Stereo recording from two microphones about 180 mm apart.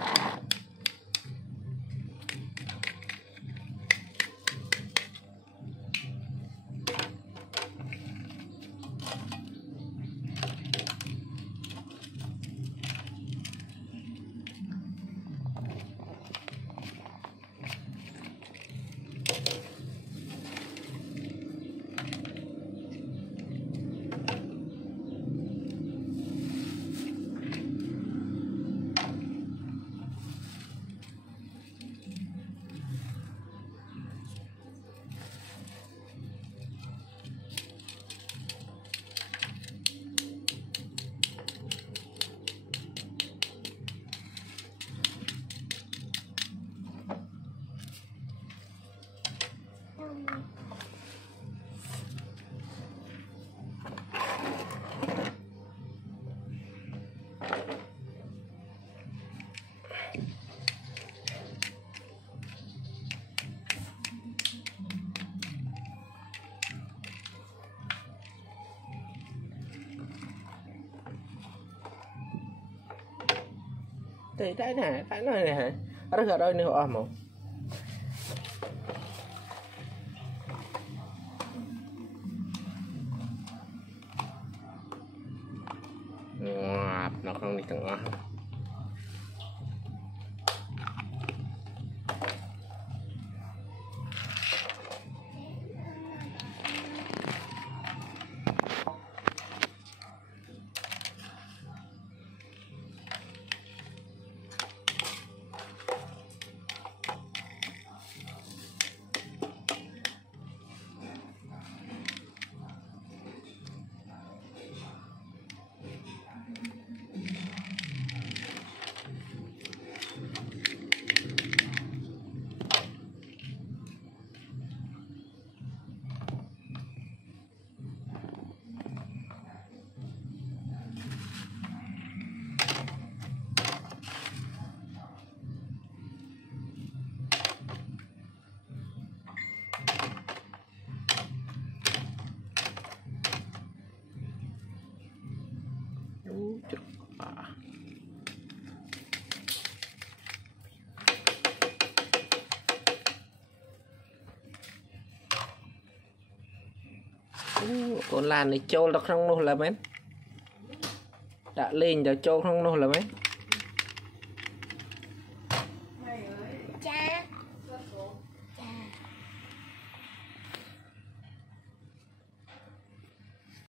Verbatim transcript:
Thì thấy nè, thấy nó này hả? Rất là đôi nữa mà. Ngọt, nó không đi từng ngọt. Con lan này trôi nó không nô là mấy đã lên rồi trôi không nô là mấy cha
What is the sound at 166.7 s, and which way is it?
Child singing, 50° left (ahead or behind).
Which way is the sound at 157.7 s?
Centre (ahead or behind).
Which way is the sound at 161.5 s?
Centre (ahead or behind).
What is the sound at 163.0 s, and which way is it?
Typing, 5° left (ahead or behind).